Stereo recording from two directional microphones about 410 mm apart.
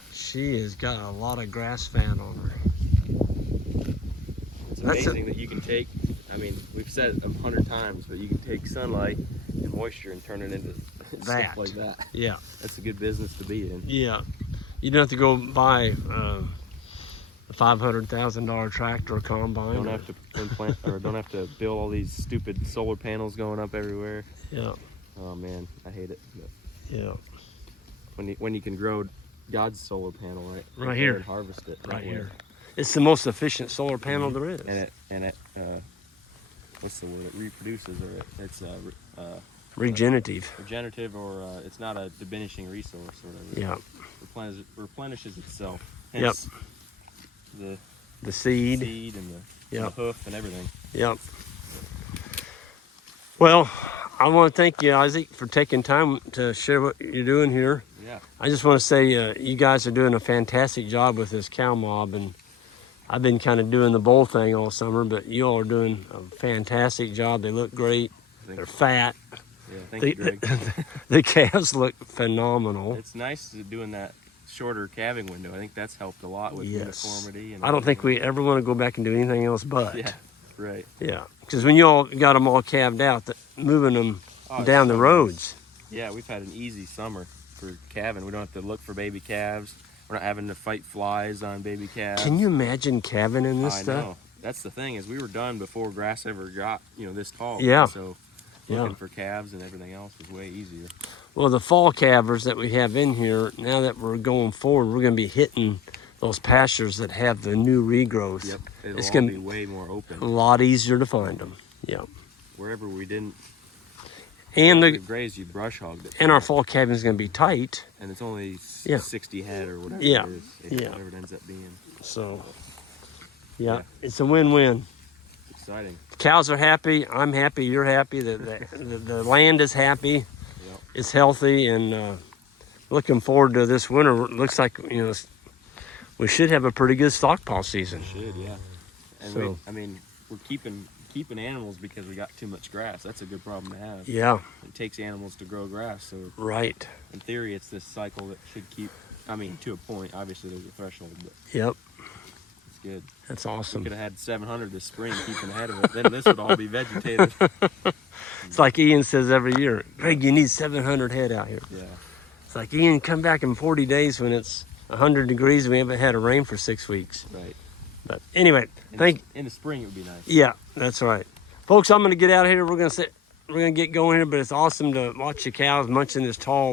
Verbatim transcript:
She has got a lot of grass fat on her. It's amazing that you can take, I mean, we've said it a hundred times, but you can take sunlight and moisture and turn it into that. Stuff like that. Yeah. That's a good business to be in. Yeah. You don't have to go buy uh, a five hundred thousand dollar tractor or combine. Don't or... have to implant or don't have to build all these stupid solar panels going up everywhere. Yeah. Oh man, I hate it. But yeah. When you when you can grow God's solar panel right, right, right here and harvest it right, right here. Here. It's the most efficient solar panel mm-hmm. there is. And it and it uh, what's the word? It reproduces or it, it's uh, uh regenerative. Uh, regenerative or uh, it's not a diminishing resource or whatever. Yeah. Replenishes, replenishes itself. Hence yep. The the seed, seed and the, yep. the hoof and everything. Yep. Well, I want to thank you, Isaac, for taking time to share what you're doing here. Yeah. I just want to say uh, you guys are doing a fantastic job with this cow mob, and I've been kind of doing the bull thing all summer, but you all are doing a fantastic job. They look great. Thank They're you. fat. Yeah, thank the, you, Greg. The, the calves look phenomenal. It's nice doing that shorter calving window. I think that's helped a lot with yes. uniformity. And I don't think we ever want to go back and do anything else but. Yeah, right. Yeah, because when you all got them all calved out, the, moving them oh, down the roads. Yeah, we've had an easy summer for calving. We don't have to look for baby calves. We're not having to fight flies on baby calves. Can you imagine calving in this I stuff? I know. That's the thing is we were done before grass ever got, you know, this tall. Yeah. So looking yeah. for calves and everything else was way easier. Well, the fall calvers that we have in here, now that we're going forward, we're going to be hitting those pastures that have the new regrowth. Yep, it'll it's going to be way more open. A lot easier to find them. Yep. Wherever we didn't and the graze, you brush hogged it. And our fall calving is going to be tight. And it's only yeah. sixty head or whatever yeah. it is. Yeah. Whatever it ends up being. So, yeah, yeah. it's a win-win. Exciting. The cows are happy. I'm happy. You're happy. The the, the, the land is happy. Yep. It's healthy, and uh, looking forward to this winter. It looks like you know we should have a pretty good stockpile season. We should, yeah. And so, we, I mean, we're keeping keeping animals because we got too much grass. That's a good problem to have. Yeah. It takes animals to grow grass. So right. In theory, it's this cycle that should keep. I mean, to a point. Obviously, there's a threshold, but. Yep. Good. That's awesome. We could have had seven hundred this spring keeping ahead of it. Then this would all be vegetated. It's like Ian says every year, Greg, you need seven hundred head out here. Yeah. It's like, Ian, come back in forty days when it's one hundred degrees and we haven't had a rain for six weeks. Right. But anyway, in thank In the spring, it would be nice. Yeah, that's right. Folks, I'm going to get out of here. We're going to sit, we're going to get going here, but it's awesome to watch the cows munching this tall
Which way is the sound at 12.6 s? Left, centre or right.
Centre.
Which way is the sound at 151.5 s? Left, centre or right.
Centre.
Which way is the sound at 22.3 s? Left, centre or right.
Centre.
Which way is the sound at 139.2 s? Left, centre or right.
Centre.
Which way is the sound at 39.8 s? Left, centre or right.
Centre.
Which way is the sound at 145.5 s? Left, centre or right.
Centre.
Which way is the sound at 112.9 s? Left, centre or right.
Right.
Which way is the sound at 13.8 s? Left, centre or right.
Centre.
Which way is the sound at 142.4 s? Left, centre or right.
Centre.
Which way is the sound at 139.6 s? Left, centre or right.
Centre.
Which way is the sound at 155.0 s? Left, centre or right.
Centre.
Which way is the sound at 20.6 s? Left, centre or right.
Centre.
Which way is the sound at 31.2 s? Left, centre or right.
Centre.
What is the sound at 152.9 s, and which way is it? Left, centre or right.
Speech, centre.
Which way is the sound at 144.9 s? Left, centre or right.
Centre.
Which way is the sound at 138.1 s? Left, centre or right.
Centre.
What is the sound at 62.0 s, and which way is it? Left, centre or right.
Speech, left.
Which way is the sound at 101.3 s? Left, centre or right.
Centre.